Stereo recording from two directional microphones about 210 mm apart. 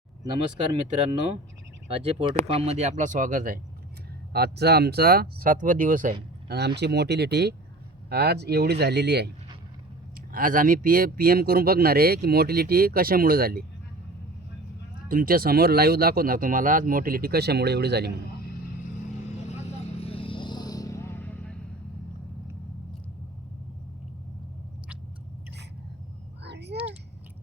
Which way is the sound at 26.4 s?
55° right (ahead or behind).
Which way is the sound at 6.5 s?
50° right (ahead or behind).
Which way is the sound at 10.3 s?
40° right (ahead or behind).